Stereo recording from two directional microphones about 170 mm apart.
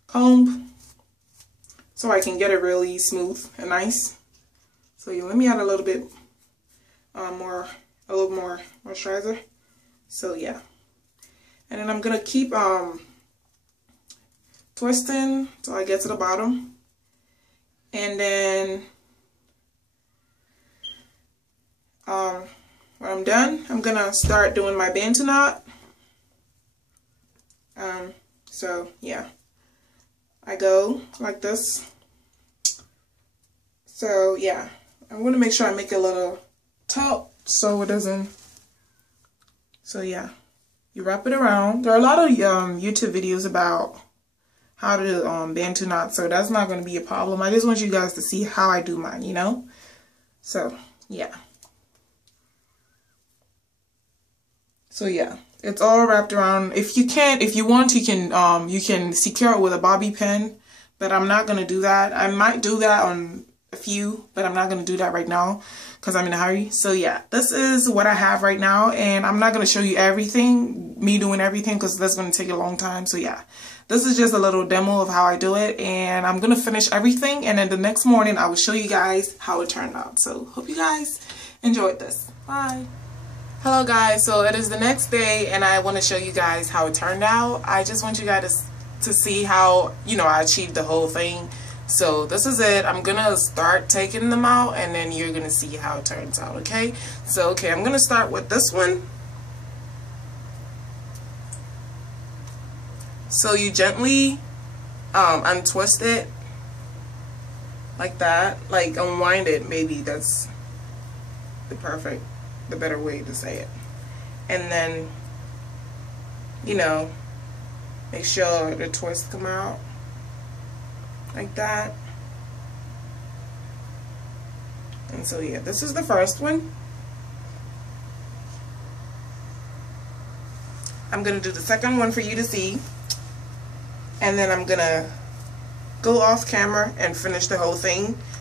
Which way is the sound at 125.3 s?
10° left (ahead or behind).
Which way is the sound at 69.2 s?
10° left (ahead or behind).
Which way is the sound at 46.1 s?
5° left (ahead or behind).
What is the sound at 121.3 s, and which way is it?
Speech, 10° left (ahead or behind).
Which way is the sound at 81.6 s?
5° left (ahead or behind).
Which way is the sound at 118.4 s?
10° left (ahead or behind).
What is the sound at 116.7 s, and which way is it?
Speech, 10° left (ahead or behind).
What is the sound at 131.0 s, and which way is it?
Speech, 5° left (ahead or behind).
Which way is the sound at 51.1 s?
Centre (ahead or behind).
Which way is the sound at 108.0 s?
5° left (ahead or behind).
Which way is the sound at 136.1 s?
10° left (ahead or behind).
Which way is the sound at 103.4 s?
5° left (ahead or behind).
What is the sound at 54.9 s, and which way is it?
Speech, 5° right (ahead or behind).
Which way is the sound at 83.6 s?
5° left (ahead or behind).